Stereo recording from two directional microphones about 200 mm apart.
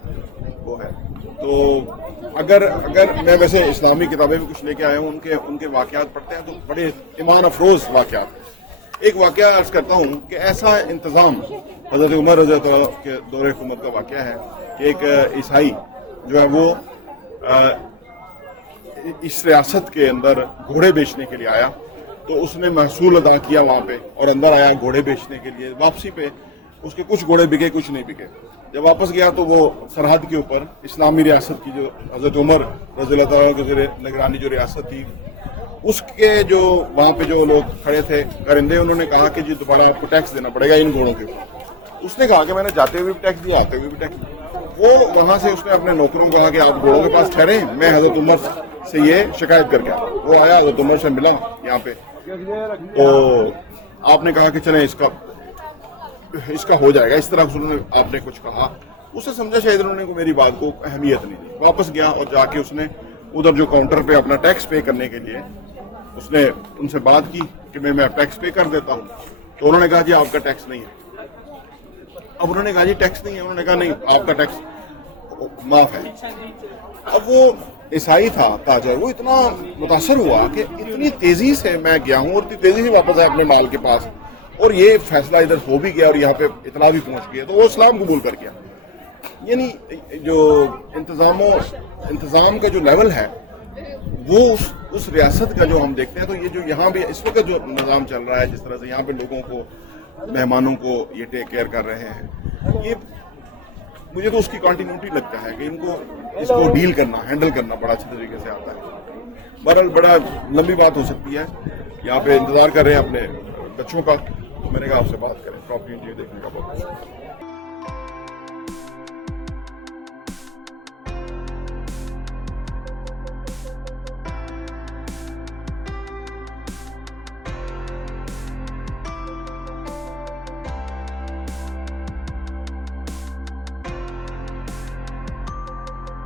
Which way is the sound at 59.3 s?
55° left (ahead or behind).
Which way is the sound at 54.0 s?
60° left (ahead or behind).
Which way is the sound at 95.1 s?
55° left (ahead or behind).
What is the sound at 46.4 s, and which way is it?
A man's voice, 55° left (ahead or behind).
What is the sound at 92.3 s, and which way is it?
A man's voice, 55° left (ahead or behind).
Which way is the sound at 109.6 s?
60° left (ahead or behind).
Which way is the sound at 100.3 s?
55° left (ahead or behind).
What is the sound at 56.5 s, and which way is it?
A man's voice, 60° left (ahead or behind).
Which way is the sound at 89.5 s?
50° left (ahead or behind).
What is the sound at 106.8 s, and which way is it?
A man's voice, 55° left (ahead or behind).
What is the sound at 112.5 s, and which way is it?
A man's voice, 55° left (ahead or behind).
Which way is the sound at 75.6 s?
55° left (ahead or behind).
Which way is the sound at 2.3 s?
55° left (ahead or behind).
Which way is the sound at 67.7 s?
60° left (ahead or behind).